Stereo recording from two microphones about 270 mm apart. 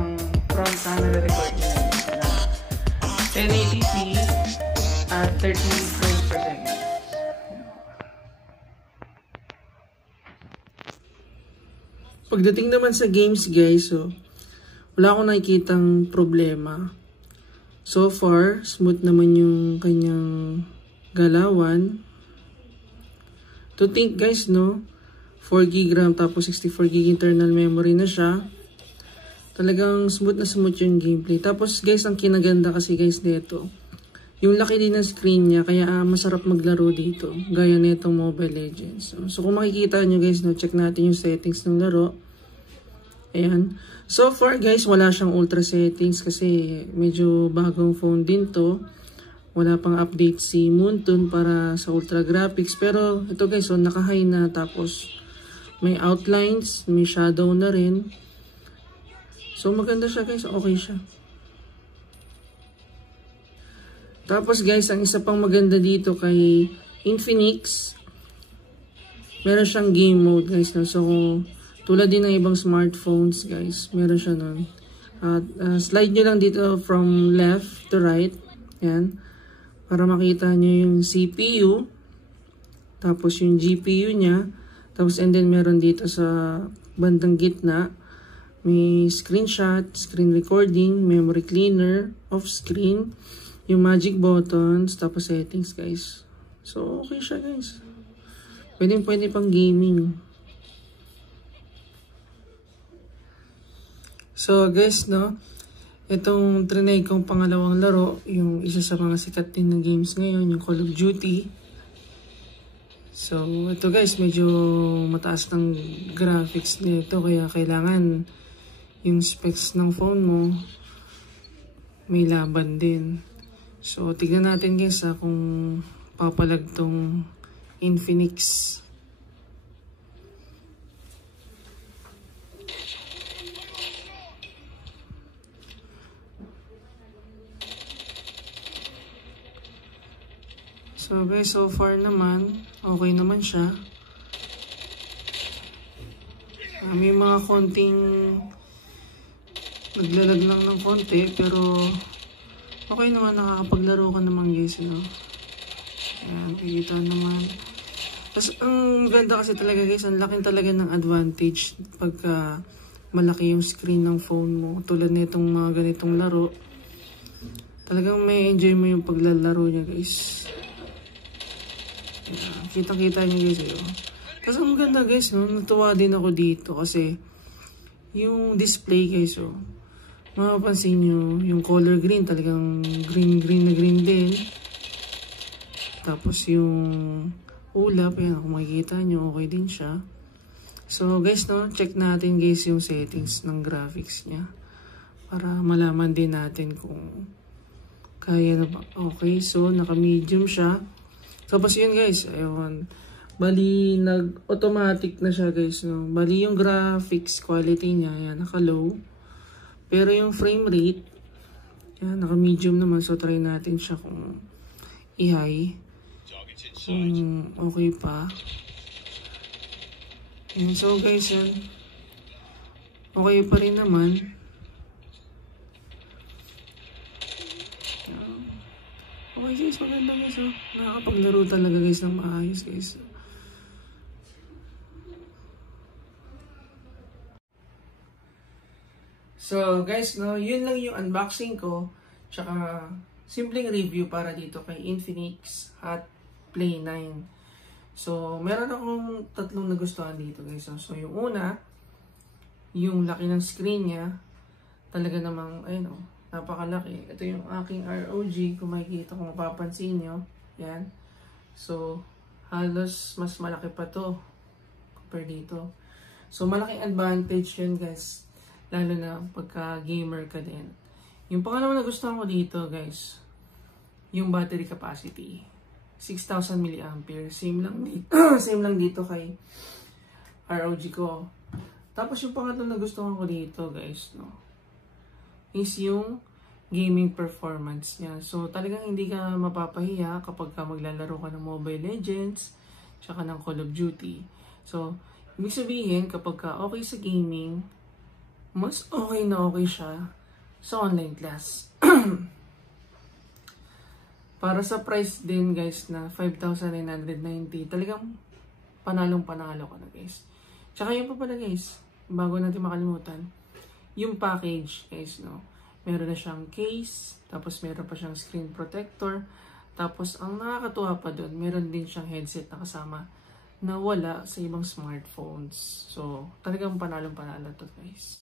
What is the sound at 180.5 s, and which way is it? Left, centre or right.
Speech, left.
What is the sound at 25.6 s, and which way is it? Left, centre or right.
Speech, centre.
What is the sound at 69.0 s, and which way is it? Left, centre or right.
Music, centre.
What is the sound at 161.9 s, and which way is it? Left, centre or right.
Speech, left.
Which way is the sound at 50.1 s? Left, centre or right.
Centre.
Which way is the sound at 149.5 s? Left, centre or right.
Left.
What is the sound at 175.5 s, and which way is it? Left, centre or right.
Speech, left.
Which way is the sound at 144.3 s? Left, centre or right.
Left.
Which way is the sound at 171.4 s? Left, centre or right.
Left.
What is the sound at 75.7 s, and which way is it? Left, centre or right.
Speech, centre.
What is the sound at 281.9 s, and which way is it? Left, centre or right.
Speech, centre.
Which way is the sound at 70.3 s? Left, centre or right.
Centre.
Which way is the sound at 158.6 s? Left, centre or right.
Left.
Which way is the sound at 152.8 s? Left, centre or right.
Left.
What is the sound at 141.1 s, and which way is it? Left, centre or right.
Speech, left.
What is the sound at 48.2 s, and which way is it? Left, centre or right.
A man's voice, centre.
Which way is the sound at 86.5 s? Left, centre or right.
Left.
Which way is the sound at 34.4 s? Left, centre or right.
Centre.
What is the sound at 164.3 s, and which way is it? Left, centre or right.
Speech, left.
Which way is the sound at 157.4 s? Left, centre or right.
Left.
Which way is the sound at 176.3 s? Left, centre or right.
Left.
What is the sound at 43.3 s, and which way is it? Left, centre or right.
Speech, centre.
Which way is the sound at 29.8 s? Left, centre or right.
Centre.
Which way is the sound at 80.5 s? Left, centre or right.
Centre.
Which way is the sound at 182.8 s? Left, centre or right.
Left.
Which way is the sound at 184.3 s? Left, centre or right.
Left.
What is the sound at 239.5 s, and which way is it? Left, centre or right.
Speech, centre.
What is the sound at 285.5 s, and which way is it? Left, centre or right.
Speech, centre.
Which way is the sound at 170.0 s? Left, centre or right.
Left.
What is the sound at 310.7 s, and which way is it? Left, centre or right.
Speech, centre.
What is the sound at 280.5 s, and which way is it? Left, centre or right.
Speech, centre.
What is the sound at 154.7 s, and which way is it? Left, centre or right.
Coin, left.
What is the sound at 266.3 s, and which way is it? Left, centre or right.
Speech, centre.